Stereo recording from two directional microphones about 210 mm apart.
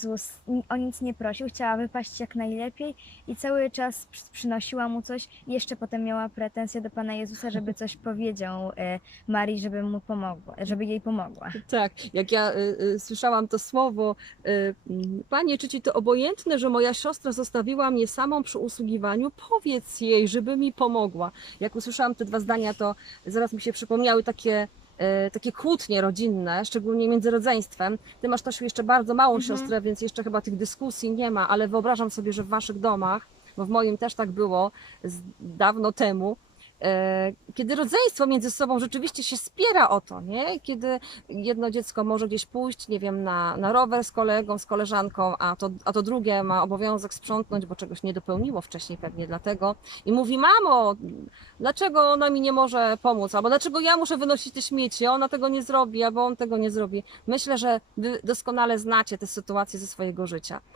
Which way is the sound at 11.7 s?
20° right (ahead or behind).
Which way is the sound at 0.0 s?
10° left (ahead or behind).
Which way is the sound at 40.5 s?
20° right (ahead or behind).